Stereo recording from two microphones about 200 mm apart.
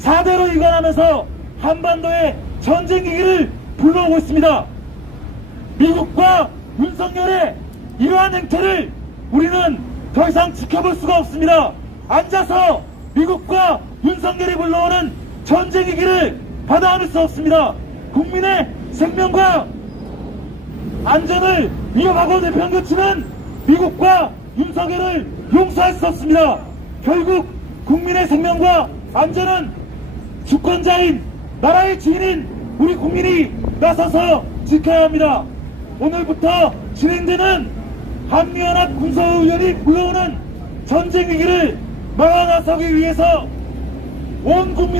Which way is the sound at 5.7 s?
30° right (ahead or behind).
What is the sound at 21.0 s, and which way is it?
A man's voice, 30° right (ahead or behind).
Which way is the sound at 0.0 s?
30° right (ahead or behind).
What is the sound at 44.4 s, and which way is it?
A man's voice, 30° right (ahead or behind).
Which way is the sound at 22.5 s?
30° right (ahead or behind).